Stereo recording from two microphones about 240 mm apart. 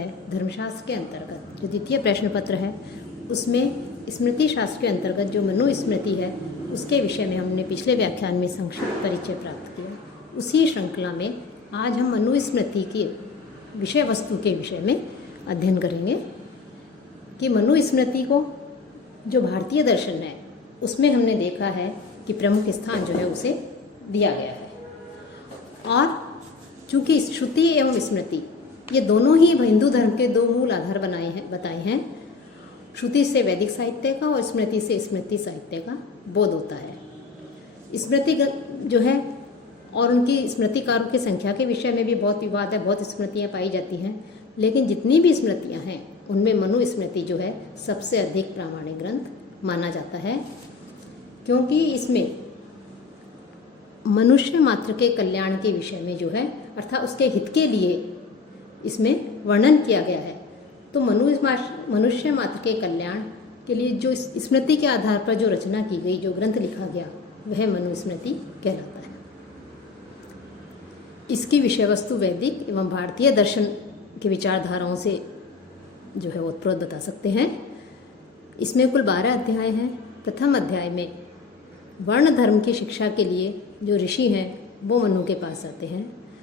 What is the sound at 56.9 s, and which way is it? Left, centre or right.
A woman's voice, left.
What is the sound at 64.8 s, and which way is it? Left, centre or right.
A woman's voice, left.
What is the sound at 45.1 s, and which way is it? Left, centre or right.
A woman's voice, left.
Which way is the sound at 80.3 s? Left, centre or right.
Left.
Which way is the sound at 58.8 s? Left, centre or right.
Left.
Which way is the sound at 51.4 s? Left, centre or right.
Left.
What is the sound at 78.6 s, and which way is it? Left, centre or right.
A woman's voice, left.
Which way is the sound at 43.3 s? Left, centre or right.
Left.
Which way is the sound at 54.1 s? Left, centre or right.
Left.